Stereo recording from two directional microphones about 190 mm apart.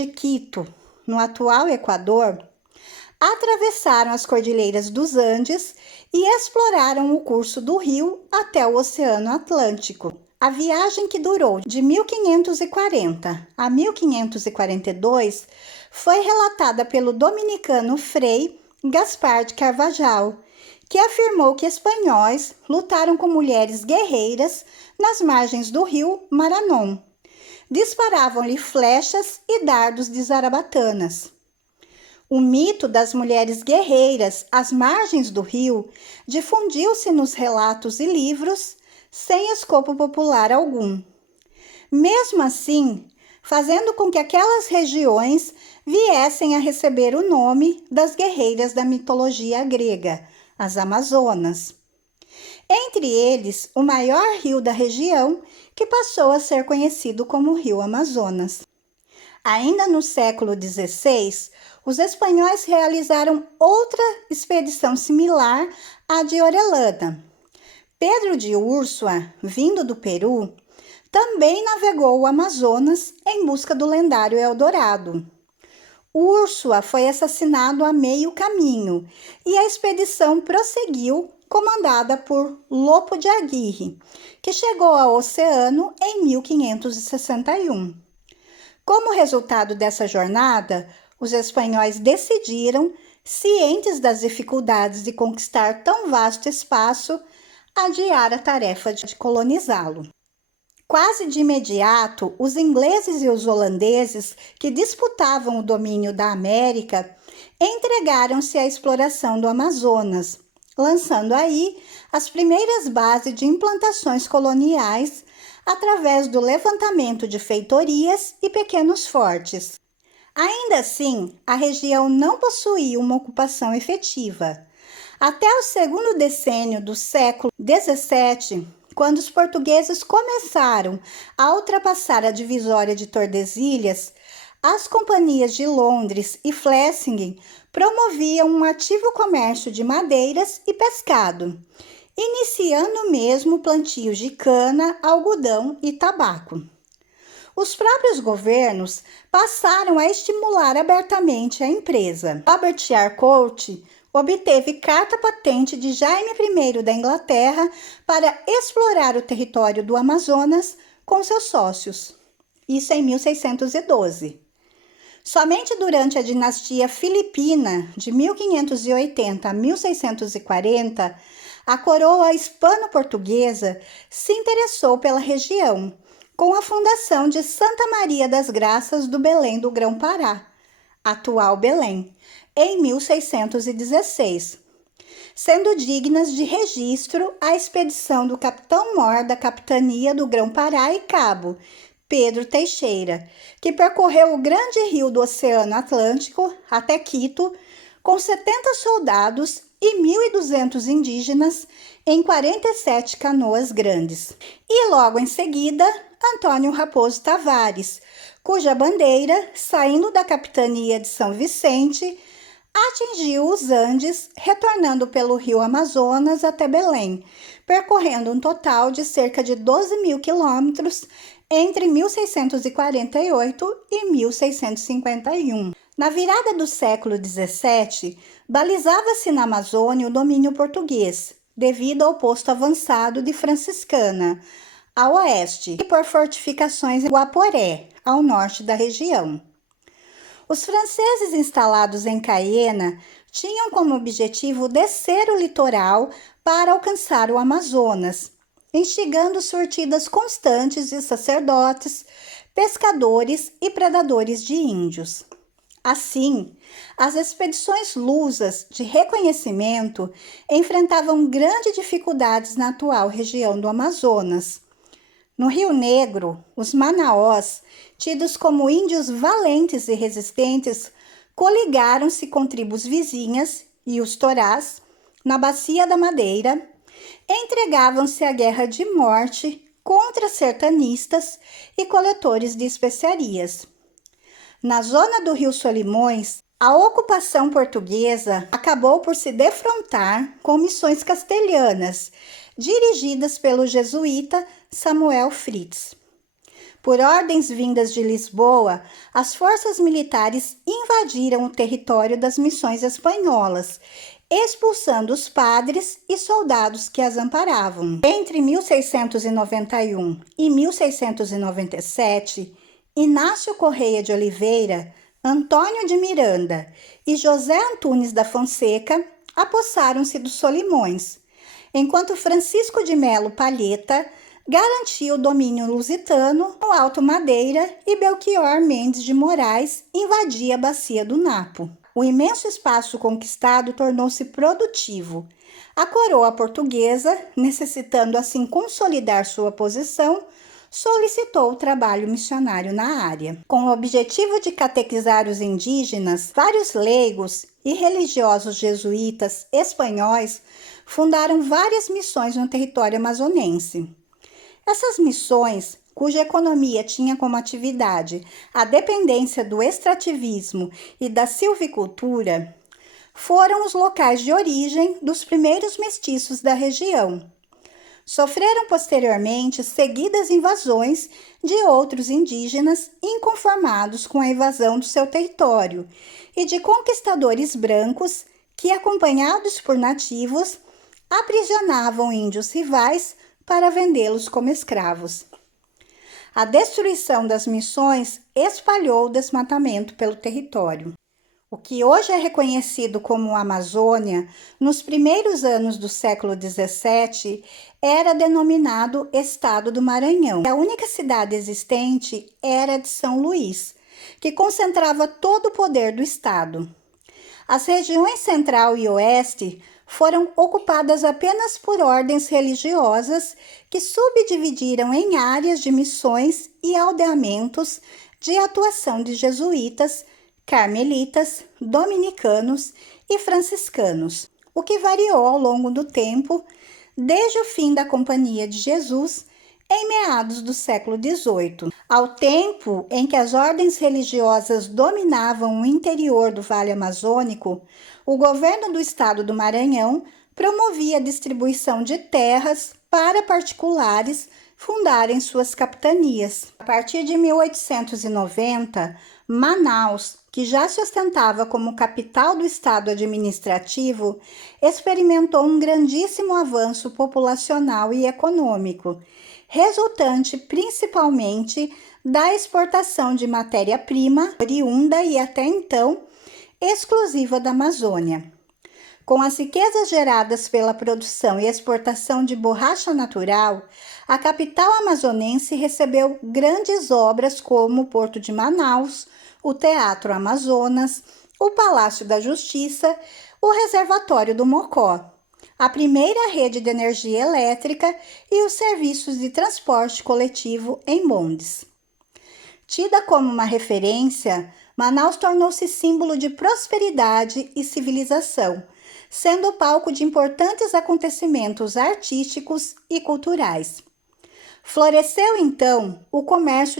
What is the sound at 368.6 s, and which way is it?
Speech, 25° right (ahead or behind).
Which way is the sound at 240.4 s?
25° right (ahead or behind).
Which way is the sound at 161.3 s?
25° right (ahead or behind).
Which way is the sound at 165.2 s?
25° right (ahead or behind).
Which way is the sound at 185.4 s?
25° right (ahead or behind).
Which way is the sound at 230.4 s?
25° right (ahead or behind).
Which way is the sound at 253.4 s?
25° right (ahead or behind).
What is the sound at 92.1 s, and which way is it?
A woman's voice, 25° right (ahead or behind).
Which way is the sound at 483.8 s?
25° right (ahead or behind).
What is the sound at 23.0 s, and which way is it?
Speech, 30° right (ahead or behind).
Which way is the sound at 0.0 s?
30° right (ahead or behind).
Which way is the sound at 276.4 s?
25° right (ahead or behind).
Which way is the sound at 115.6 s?
30° right (ahead or behind).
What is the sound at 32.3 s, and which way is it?
Speech, 25° right (ahead or behind).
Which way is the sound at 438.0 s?
25° right (ahead or behind).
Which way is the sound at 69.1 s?
25° right (ahead or behind).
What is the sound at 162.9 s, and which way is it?
Speech, 30° right (ahead or behind).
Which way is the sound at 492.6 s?
25° right (ahead or behind).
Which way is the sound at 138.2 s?
30° right (ahead or behind).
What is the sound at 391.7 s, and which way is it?
Speech, 30° right (ahead or behind).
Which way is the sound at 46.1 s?
25° right (ahead or behind).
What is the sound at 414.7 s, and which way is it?
Speech, 25° right (ahead or behind).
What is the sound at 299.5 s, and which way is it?
A woman's voice, 25° right (ahead or behind).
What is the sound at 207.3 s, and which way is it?
Speech, 30° right (ahead or behind).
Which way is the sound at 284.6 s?
25° right (ahead or behind).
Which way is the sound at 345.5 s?
25° right (ahead or behind).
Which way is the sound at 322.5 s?
25° right (ahead or behind).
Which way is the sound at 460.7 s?
25° right (ahead or behind).